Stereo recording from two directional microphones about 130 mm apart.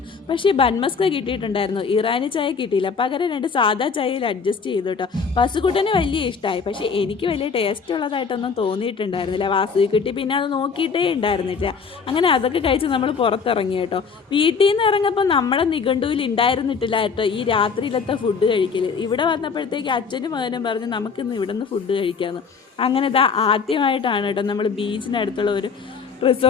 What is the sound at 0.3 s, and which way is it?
A woman's voice, 40° left (ahead or behind).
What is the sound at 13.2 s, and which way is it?
A woman's voice, 45° left (ahead or behind).